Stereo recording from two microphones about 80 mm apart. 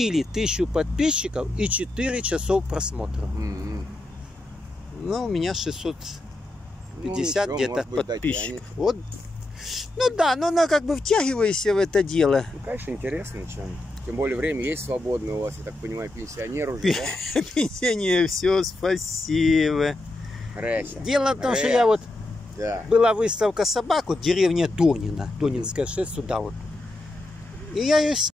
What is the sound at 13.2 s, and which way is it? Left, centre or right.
Speech, right.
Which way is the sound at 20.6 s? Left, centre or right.
Centre.